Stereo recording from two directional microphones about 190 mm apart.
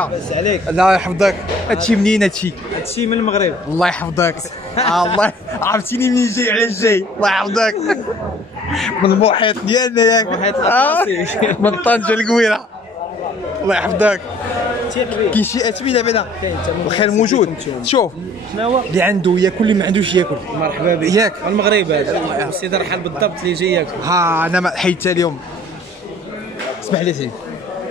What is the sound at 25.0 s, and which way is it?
Speech, 15° left (ahead or behind).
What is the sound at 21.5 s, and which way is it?
Speech, 55° right (ahead or behind).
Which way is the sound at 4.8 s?
35° left (ahead or behind).